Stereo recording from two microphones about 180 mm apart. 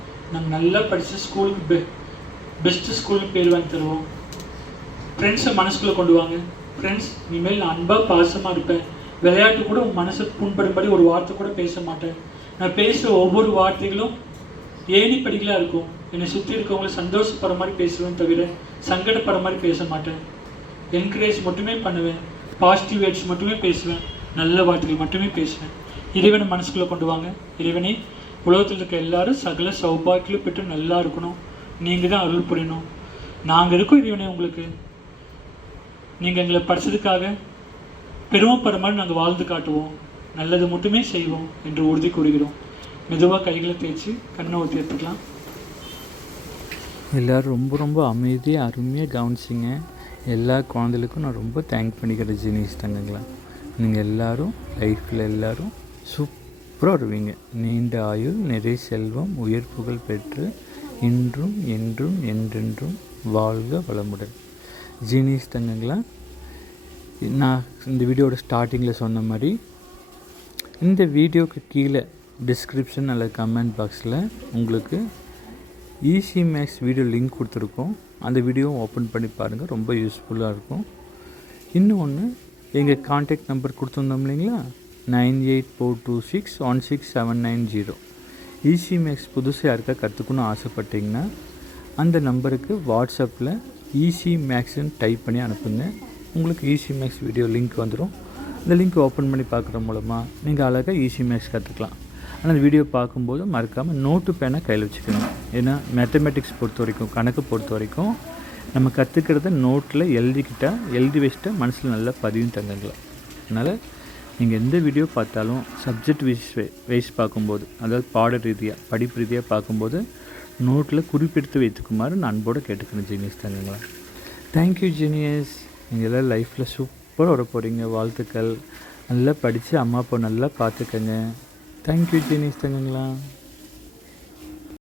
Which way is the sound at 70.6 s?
15° left (ahead or behind).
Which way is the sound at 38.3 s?
10° left (ahead or behind).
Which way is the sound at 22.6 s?
5° left (ahead or behind).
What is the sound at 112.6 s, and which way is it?
Speech, 10° left (ahead or behind).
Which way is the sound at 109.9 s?
10° left (ahead or behind).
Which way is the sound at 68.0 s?
15° left (ahead or behind).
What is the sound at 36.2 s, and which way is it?
Speech, 10° left (ahead or behind).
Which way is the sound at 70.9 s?
15° left (ahead or behind).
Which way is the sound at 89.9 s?
15° left (ahead or behind).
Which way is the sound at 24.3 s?
10° left (ahead or behind).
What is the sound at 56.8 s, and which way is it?
Speech, 20° left (ahead or behind).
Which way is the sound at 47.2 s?
15° left (ahead or behind).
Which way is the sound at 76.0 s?
15° left (ahead or behind).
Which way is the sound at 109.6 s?
5° right (ahead or behind).